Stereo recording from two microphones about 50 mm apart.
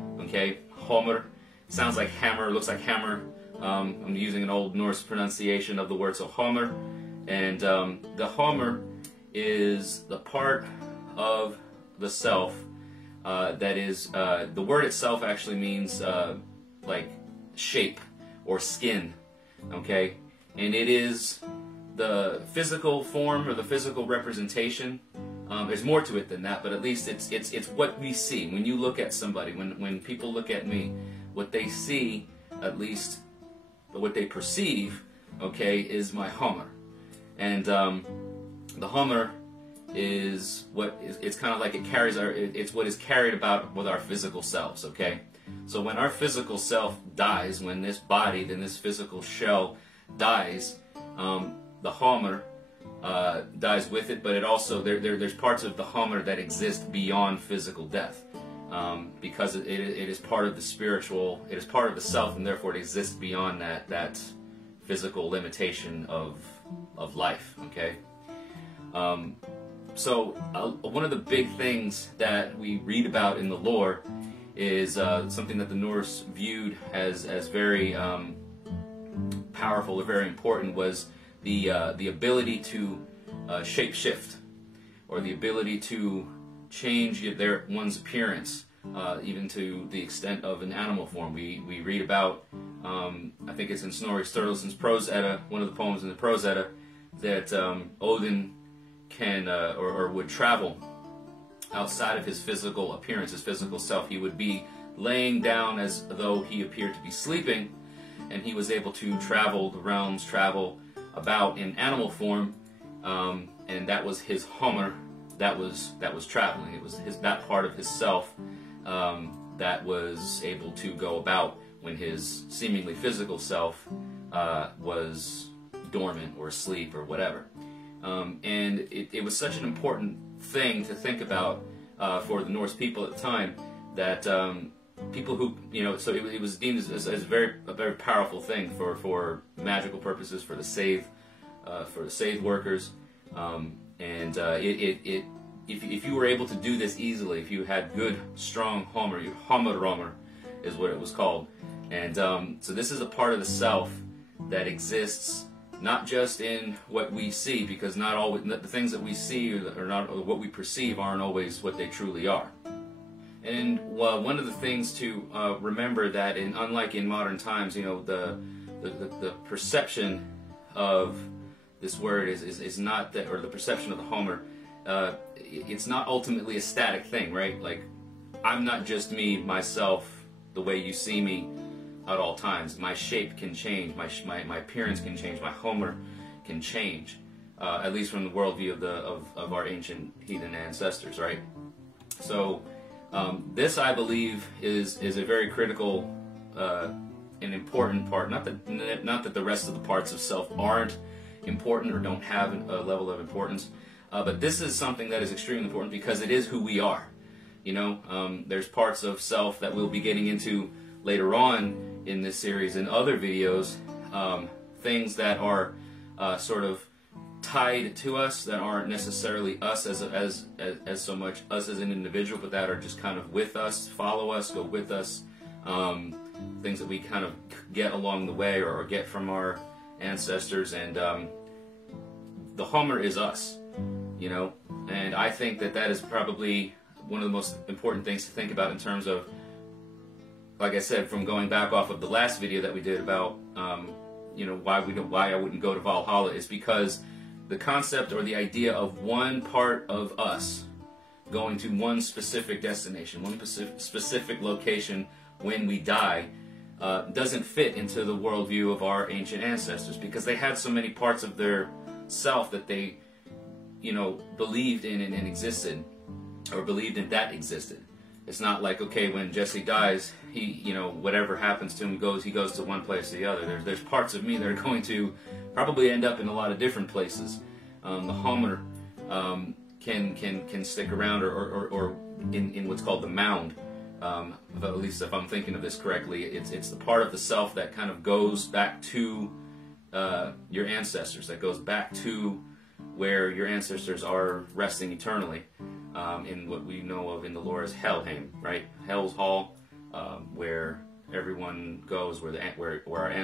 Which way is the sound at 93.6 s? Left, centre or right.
Centre.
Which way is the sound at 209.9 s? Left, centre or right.
Centre.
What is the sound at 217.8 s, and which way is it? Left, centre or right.
Speech, centre.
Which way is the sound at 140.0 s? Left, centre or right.
Centre.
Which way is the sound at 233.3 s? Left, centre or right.
Centre.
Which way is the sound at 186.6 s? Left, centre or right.
Centre.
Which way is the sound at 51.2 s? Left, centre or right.
Centre.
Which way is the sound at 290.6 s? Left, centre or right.
Centre.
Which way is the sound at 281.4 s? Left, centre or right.
Centre.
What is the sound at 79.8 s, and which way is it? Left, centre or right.
Speech, centre.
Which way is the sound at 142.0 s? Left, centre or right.
Centre.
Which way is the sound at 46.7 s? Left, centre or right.
Centre.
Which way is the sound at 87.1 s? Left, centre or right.
Centre.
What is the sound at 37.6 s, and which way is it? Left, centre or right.
Speech, centre.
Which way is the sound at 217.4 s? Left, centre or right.
Centre.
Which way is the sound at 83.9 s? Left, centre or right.
Centre.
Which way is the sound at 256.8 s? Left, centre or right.
Centre.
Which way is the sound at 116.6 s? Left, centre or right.
Centre.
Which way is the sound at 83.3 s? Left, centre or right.
Centre.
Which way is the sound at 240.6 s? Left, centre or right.
Centre.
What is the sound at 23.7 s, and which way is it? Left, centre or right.
Speech, centre.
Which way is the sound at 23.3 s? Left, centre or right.
Centre.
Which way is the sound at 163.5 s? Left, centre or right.
Centre.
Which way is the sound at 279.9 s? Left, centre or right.
Centre.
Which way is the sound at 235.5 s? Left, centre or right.
Centre.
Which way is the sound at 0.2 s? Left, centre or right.
Centre.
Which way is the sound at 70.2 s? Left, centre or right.
Centre.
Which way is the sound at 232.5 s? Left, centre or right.
Centre.